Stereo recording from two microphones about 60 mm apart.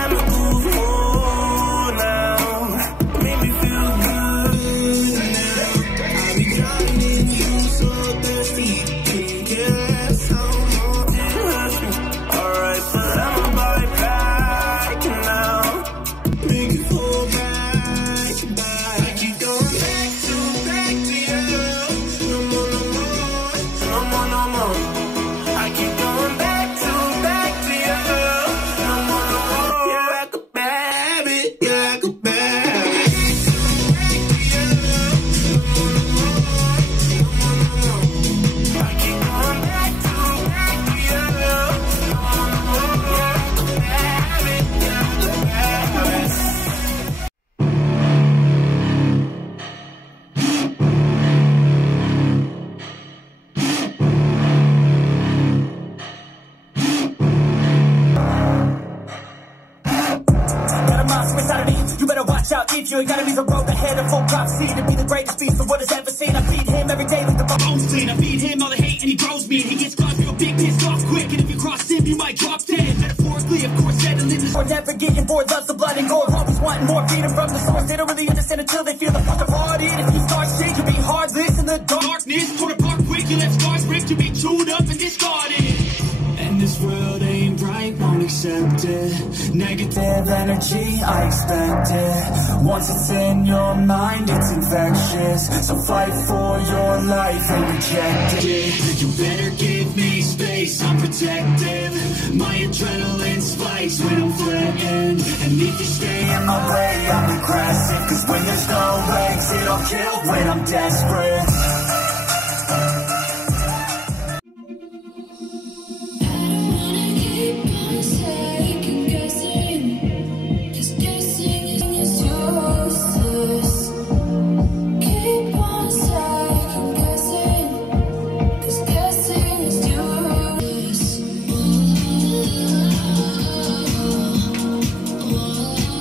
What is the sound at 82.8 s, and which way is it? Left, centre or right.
Music, right.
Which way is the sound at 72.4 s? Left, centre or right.
Right.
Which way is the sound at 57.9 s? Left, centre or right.
Right.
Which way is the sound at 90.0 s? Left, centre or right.
Right.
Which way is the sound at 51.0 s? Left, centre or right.
Right.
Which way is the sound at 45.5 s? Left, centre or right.
Right.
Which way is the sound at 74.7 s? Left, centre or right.
Right.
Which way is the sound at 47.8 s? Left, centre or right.
Right.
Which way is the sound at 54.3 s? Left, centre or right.
Right.